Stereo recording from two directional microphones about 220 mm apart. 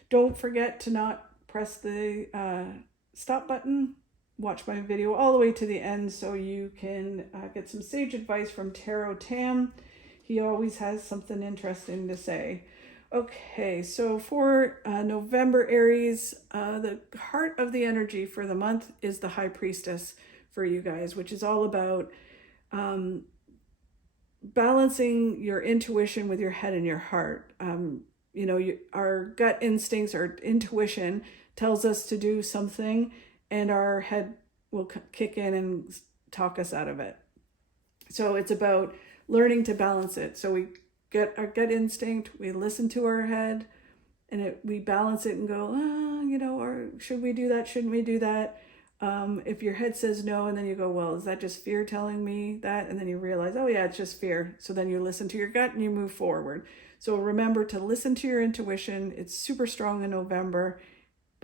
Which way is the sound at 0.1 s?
35° right (ahead or behind).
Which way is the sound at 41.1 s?
40° right (ahead or behind).